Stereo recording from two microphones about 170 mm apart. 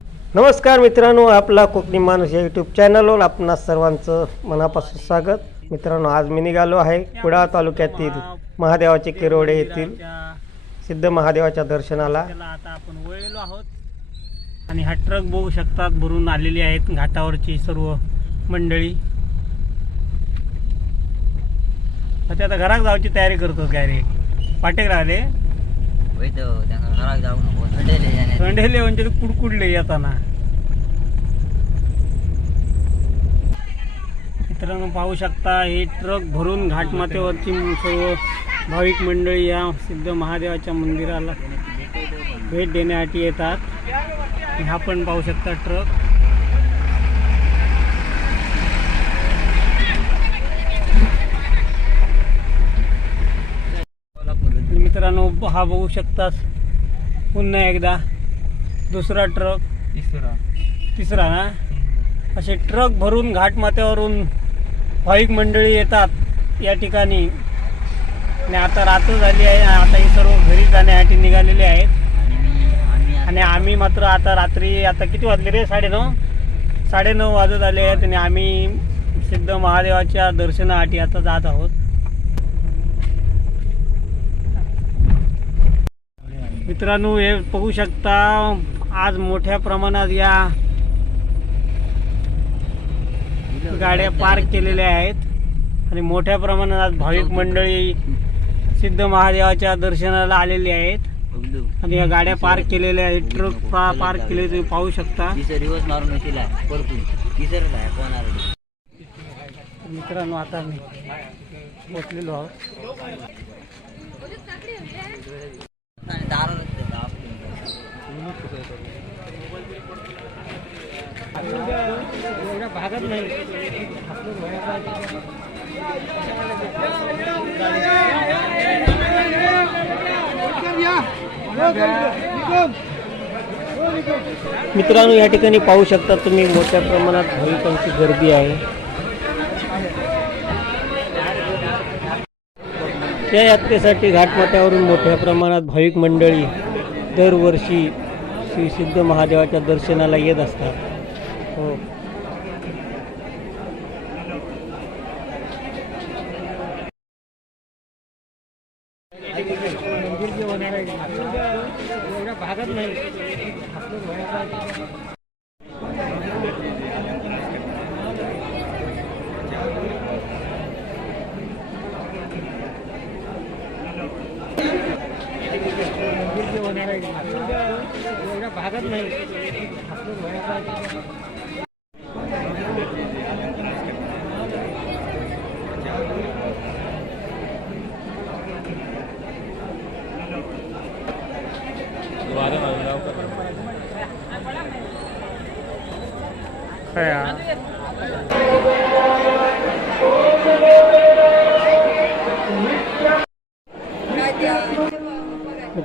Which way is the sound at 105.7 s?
35° right (ahead or behind).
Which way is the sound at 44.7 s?
10° right (ahead or behind).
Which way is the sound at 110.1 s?
20° right (ahead or behind).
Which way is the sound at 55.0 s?
25° right (ahead or behind).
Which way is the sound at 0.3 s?
10° left (ahead or behind).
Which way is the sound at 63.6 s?
15° right (ahead or behind).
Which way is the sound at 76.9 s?
20° right (ahead or behind).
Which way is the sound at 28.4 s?
15° right (ahead or behind).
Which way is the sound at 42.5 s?
10° right (ahead or behind).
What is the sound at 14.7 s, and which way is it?
Speech, 10° right (ahead or behind).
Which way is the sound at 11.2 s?
15° left (ahead or behind).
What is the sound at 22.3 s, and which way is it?
Speech, 15° right (ahead or behind).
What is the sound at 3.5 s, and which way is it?
A man's voice, 20° left (ahead or behind).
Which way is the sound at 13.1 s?
25° right (ahead or behind).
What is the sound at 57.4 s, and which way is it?
Speech, 35° right (ahead or behind).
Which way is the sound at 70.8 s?
20° right (ahead or behind).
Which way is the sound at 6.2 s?
Centre (ahead or behind).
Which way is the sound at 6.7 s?
15° left (ahead or behind).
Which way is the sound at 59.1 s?
15° right (ahead or behind).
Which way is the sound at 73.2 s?
20° right (ahead or behind).